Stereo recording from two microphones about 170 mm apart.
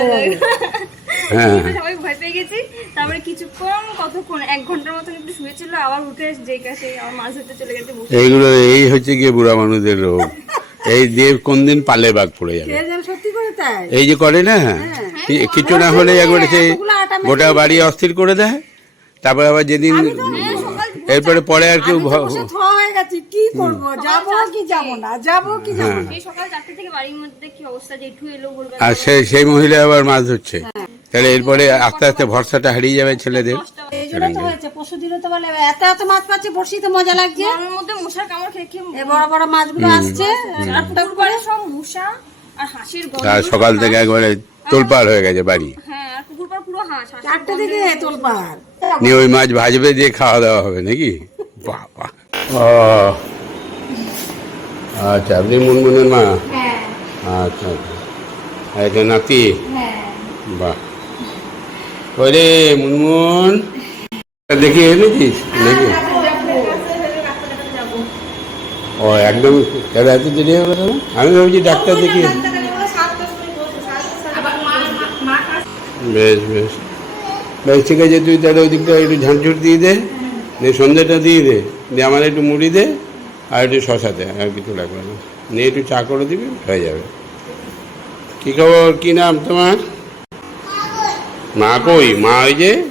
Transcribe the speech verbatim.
সবাই ভয় পেয়ে গেছি। তারপরে কিছুক্ষণ কতক্ষণ এক ঘন্টার মতন একটু শুয়েছিল, আবার উঠে যে কাছে আমার মাছ ধরতে চলে গেছে। এইগুলো এই হচ্ছে গিয়ে বুড়া মানুষদের রোগ। এই দেব কোন দিন পালে বাঘ পড়ে যাবে। এই যে করে না, কিছু না হলে একবারে সেই গোটা বাড়ি অস্থির করে দেয়। তারপরে আবার যেদিন এরপরে পরে আর কেউ কি করবো, যাবো কি যাবো না, যাবো কি যাবো না। সকাল চারটে থেকে বাড়ির মধ্যে কি অবস্থা, জেঠু এলো আর সেই সেই মহিলা আবার মাছ ধরছে। তাহলে এরপরে আস্তে আস্তে ভরসাটা হারিয়ে যাবে ছেলেদের। এই জন্য তো হয়েছে, পরশুদিনও তো বলে এত এত মাছ পাচ্ছে, বড়শিতে মজা লাগছে। এর মধ্যে মশার কামড় খেয়ে খেয়ে বড় বড় মাছগুলো আসছে, আর তারপরে সব মশা আর হাঁসের গন্ধ। সকাল থেকে একবারে তোলপাড় হয়ে গেছে বাড়ি। হ্যাঁ, আর পুকুর পাড় পুরো হাঁস, চারটে থেকে তোলপাড় নিয়ে ওই মাছ ভাজবে দিয়ে খাওয়া দাওয়া হবে নাকি? বাবা, আচ্ছা আপনি মুনমুনের মা? আচ্ছা আচ্ছা, এটা নাতি? বাহ, ওই রে মুনমুন দেখি এনেছিস নাকি? ও একদম এত দেরি হয়ে গেল। আমি ভাবছি ডাক্তার দেখি। বেশ বেশ বেশ, ঠিক আছে। তুই তাহলে ওই দিকটা একটু ঝাঁঝুট দিয়ে দে, নিয়ে সন্ধ্যাটা দিয়ে দে, দিয়ে আমার একটু মুড়ি দে আর একটু শশাতে, আর কিছু লাগবে না। নিয়ে একটু চা করে দিবি, হয়ে যাবে। কী খবর, কী নাম তোমার? মা কই? মা ওই যে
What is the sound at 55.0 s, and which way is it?
A man's voice, 15° left (ahead or behind).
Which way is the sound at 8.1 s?
20° left (ahead or behind).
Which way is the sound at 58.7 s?
15° left (ahead or behind).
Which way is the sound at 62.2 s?
5° left (ahead or behind).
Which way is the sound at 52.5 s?
10° left (ahead or behind).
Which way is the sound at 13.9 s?
25° left (ahead or behind).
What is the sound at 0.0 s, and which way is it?
Chuckle, 10° left (ahead or behind).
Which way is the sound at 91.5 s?
Centre (ahead or behind).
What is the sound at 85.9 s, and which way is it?
A man's voice, 15° left (ahead or behind).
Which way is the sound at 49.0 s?
20° left (ahead or behind).